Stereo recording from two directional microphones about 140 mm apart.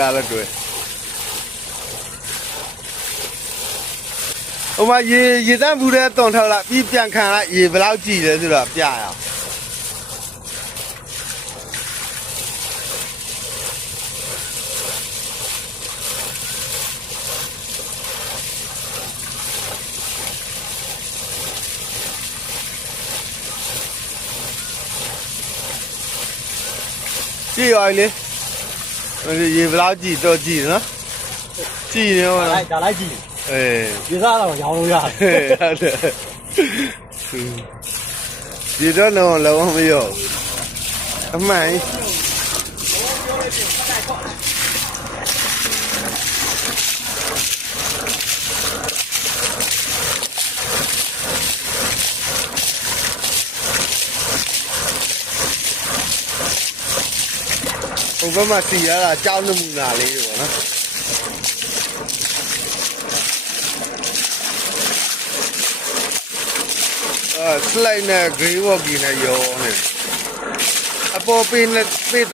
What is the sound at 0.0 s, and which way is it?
Speech, 5° left (ahead or behind).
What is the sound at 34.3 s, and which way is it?
Speech, 10° right (ahead or behind).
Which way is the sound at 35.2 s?
Centre (ahead or behind).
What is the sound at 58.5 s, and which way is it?
Speech, 25° right (ahead or behind).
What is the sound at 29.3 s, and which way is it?
Speech, 10° right (ahead or behind).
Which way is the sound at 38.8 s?
20° right (ahead or behind).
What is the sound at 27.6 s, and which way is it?
Speech, 10° right (ahead or behind).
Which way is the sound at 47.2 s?
Centre (ahead or behind).